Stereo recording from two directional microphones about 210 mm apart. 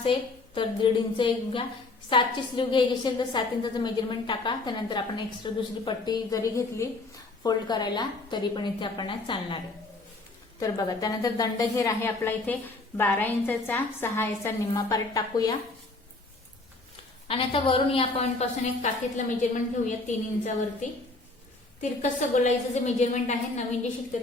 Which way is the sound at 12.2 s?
10° left (ahead or behind).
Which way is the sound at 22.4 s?
35° left (ahead or behind).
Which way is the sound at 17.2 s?
25° left (ahead or behind).